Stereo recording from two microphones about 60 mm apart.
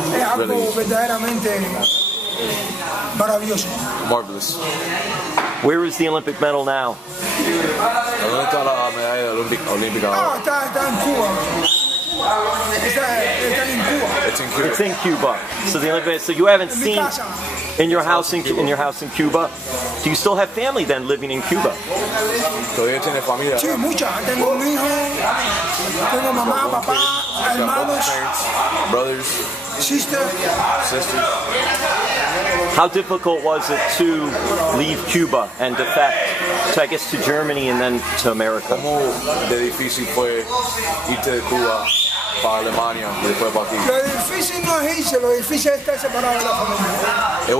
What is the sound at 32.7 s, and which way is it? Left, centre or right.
A man's voice, centre.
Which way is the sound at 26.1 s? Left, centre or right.
Centre.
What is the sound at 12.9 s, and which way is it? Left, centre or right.
Speech, centre.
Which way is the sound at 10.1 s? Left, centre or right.
Centre.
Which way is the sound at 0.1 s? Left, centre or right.
Centre.